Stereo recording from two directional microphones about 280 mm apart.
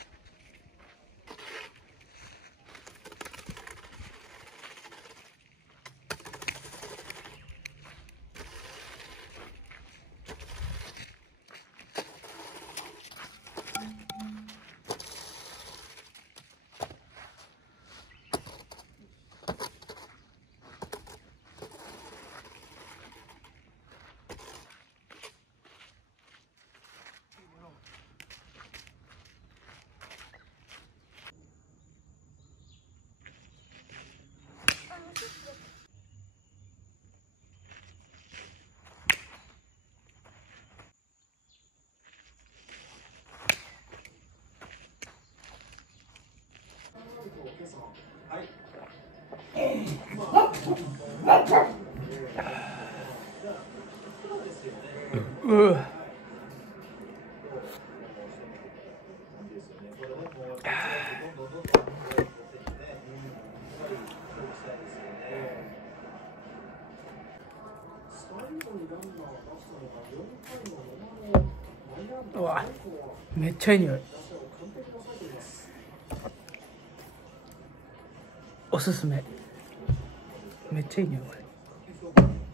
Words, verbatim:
うううわ、めっちゃいい匂い。おすすめ。めっちゃいい匂いこれ。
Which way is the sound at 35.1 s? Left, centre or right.
Right.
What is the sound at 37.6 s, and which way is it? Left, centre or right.
Walk, right.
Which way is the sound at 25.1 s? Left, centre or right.
Centre.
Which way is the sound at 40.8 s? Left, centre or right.
Centre.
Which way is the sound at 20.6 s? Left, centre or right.
Centre.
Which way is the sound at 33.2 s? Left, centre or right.
Right.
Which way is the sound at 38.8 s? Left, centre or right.
Centre.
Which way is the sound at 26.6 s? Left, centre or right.
Centre.